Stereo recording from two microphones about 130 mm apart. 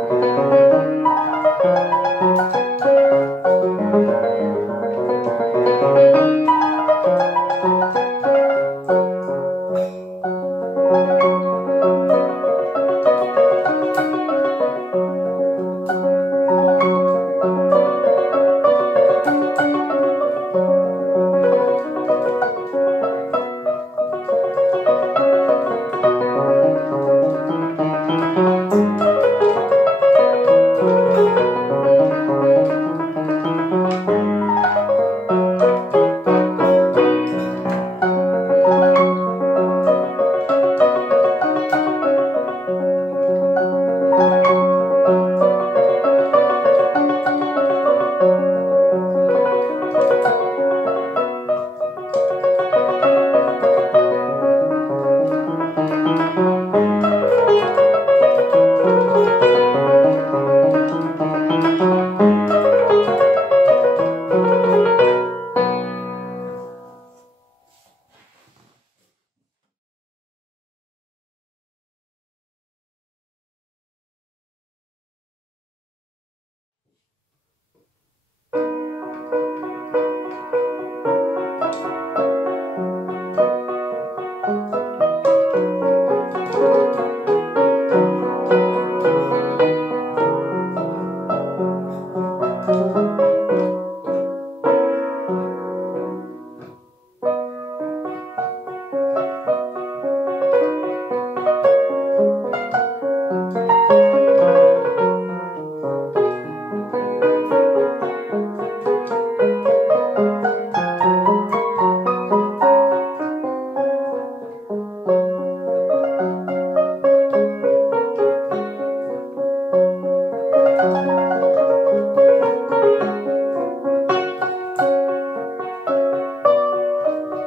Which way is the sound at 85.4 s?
20° right (ahead or behind).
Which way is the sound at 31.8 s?
10° left (ahead or behind).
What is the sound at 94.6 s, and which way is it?
Music, 20° right (ahead or behind).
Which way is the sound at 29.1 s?
10° left (ahead or behind).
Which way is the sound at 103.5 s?
15° right (ahead or behind).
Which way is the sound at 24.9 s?
15° left (ahead or behind).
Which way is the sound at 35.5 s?
10° left (ahead or behind).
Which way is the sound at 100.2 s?
20° right (ahead or behind).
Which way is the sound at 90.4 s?
10° right (ahead or behind).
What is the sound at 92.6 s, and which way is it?
Music, 15° right (ahead or behind).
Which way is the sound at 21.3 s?
15° left (ahead or behind).